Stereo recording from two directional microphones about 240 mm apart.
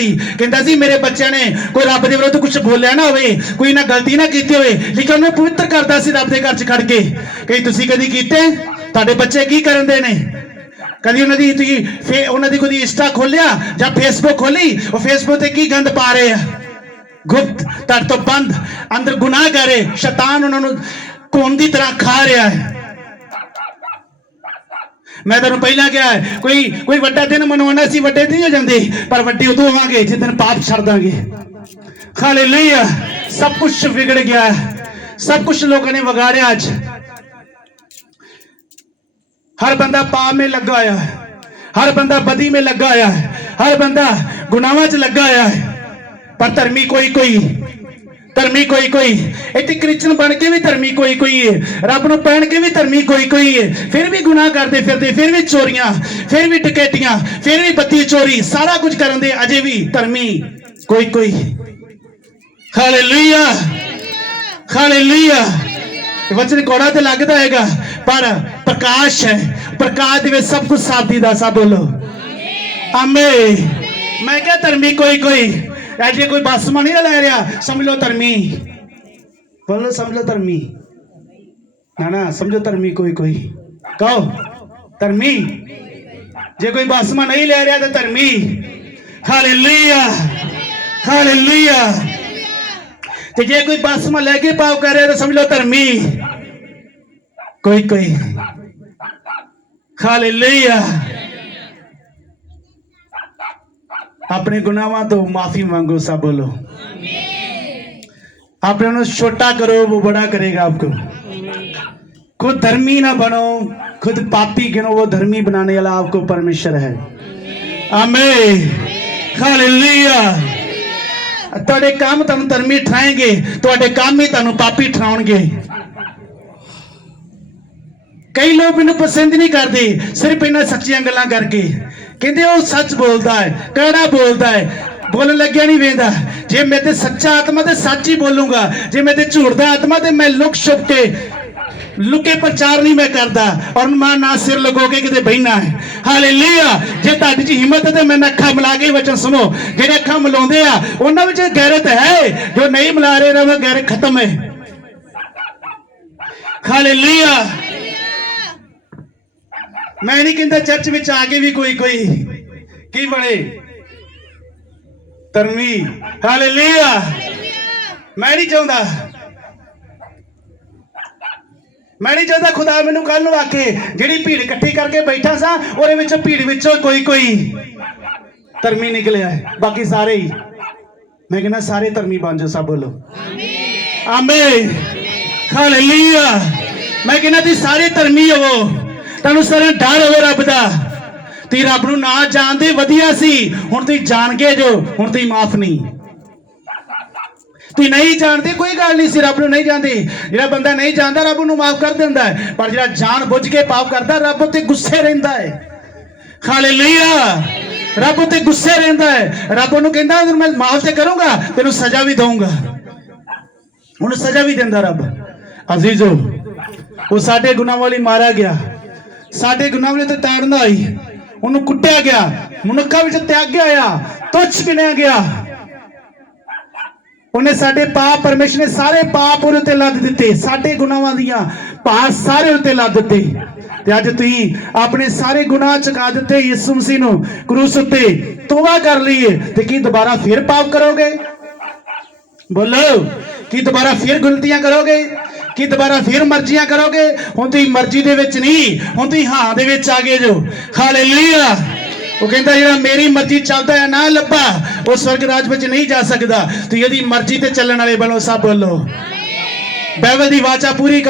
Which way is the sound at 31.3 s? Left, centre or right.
Left.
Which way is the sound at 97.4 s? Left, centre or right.
Left.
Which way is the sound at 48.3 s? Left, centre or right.
Centre.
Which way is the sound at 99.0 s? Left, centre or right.
Left.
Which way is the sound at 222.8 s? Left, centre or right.
Left.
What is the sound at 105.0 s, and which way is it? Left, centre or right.
A man's voice, centre.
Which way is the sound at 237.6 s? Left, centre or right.
Centre.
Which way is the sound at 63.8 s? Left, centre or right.
Right.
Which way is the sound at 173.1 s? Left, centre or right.
Centre.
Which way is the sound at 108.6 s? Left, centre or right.
Centre.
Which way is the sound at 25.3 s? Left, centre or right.
Centre.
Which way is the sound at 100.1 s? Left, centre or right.
Centre.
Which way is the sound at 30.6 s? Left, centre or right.
Left.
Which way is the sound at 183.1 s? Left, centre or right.
Right.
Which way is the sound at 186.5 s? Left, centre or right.
Right.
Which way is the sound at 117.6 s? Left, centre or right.
Right.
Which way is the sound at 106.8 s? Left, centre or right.
Right.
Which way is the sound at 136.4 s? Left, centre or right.
Centre.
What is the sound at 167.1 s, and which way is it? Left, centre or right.
Music, right.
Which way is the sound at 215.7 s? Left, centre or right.
Centre.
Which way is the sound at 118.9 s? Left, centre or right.
Right.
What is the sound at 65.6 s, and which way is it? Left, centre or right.
Music, right.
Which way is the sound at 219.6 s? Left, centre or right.
Centre.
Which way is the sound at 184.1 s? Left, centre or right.
Centre.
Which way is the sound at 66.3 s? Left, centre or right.
Centre.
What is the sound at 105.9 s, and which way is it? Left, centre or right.
A man's voice, centre.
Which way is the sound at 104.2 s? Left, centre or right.
Centre.